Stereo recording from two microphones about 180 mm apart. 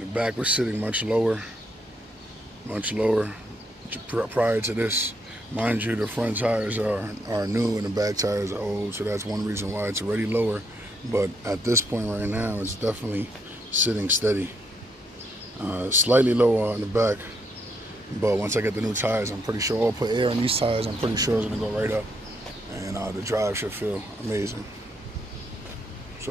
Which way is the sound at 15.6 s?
10° right (ahead or behind).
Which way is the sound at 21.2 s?
10° right (ahead or behind).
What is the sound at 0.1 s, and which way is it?
Speech, 5° right (ahead or behind).